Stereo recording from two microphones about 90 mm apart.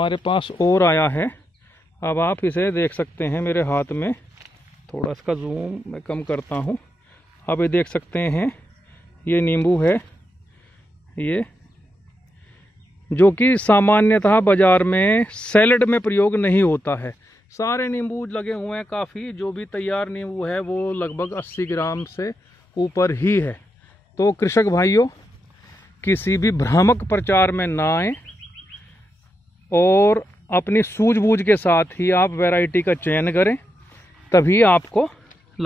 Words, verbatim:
हमारे पास और आया है। अब आप इसे देख सकते हैं मेरे हाथ में, थोड़ा इसका जूम मैं कम करता हूँ। आप ये देख सकते हैं, ये नींबू है, ये जो कि सामान्यतः बाज़ार में सैलेड में प्रयोग नहीं होता है। सारे नींबू लगे हुए हैं काफ़ी, जो भी तैयार नींबू है वो लगभग अस्सी ग्राम से ऊपर ही है। तो कृषक भाइयों, किसी भी भ्रामक प्रचार में ना आए और अपनी सूझबूझ के साथ ही आप वैरायटी का चयन करें, तभी आपको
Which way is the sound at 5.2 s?
5° right (ahead or behind).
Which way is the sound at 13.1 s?
20° left (ahead or behind).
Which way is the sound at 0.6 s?
30° left (ahead or behind).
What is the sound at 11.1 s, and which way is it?
Speech, 15° left (ahead or behind).